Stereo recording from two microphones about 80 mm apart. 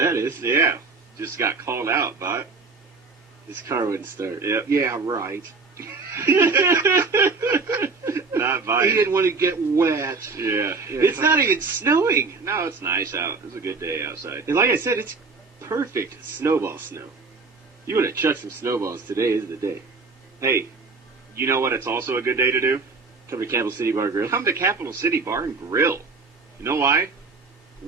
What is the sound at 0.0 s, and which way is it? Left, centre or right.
Speech, right.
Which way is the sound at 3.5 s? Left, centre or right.
Right.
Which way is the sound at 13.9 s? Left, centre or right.
Right.